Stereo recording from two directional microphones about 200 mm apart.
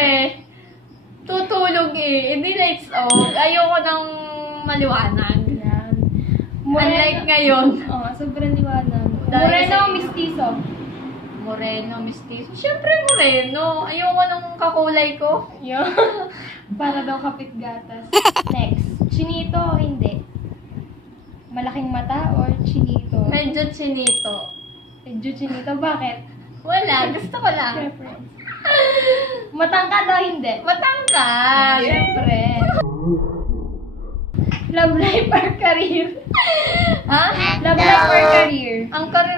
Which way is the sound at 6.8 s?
10° right (ahead or behind).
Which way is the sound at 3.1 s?
Centre (ahead or behind).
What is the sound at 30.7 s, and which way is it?
A woman's voice, 15° right (ahead or behind).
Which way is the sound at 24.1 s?
Centre (ahead or behind).